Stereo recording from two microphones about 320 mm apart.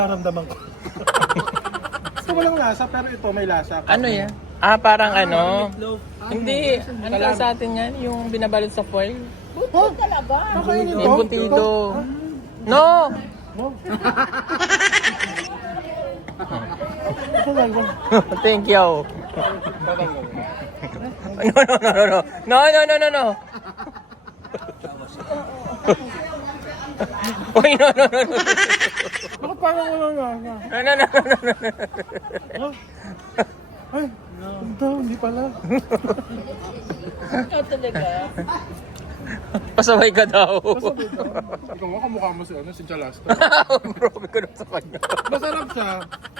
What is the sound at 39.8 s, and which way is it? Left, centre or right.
Speech, centre.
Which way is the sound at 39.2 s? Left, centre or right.
Centre.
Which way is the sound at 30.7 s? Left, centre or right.
Centre.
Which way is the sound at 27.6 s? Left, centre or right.
Centre.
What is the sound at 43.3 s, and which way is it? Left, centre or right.
Speech, centre.